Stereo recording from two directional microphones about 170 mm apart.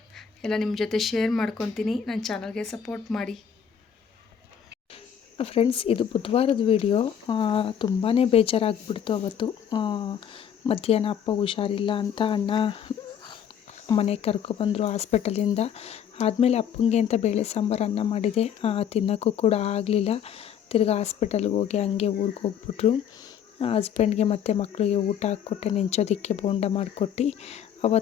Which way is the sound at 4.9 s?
35° left (ahead or behind).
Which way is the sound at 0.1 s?
Centre (ahead or behind).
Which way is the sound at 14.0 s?
35° left (ahead or behind).